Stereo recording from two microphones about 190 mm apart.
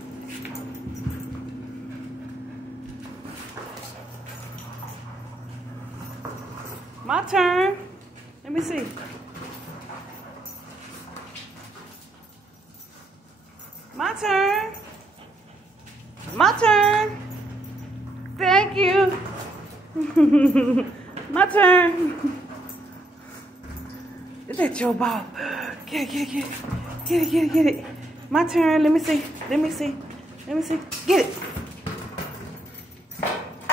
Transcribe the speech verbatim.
My turn. Let me see. My turn. My turn. Thank you. My turn. Is that your ball? Get it, get it, get it. Get it, get it, get it. My turn. Let me see. Let me see. Let me see. Get it.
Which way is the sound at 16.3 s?
5° left (ahead or behind).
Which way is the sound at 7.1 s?
5° right (ahead or behind).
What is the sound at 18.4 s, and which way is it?
Child singing, 5° left (ahead or behind).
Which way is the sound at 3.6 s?
20° right (ahead or behind).